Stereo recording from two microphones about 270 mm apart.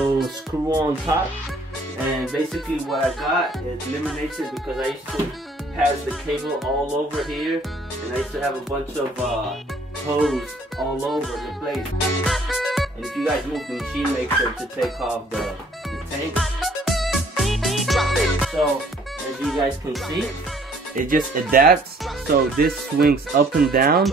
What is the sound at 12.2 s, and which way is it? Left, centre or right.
Music, centre.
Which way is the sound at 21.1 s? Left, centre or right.
Right.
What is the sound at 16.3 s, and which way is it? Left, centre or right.
Music, centre.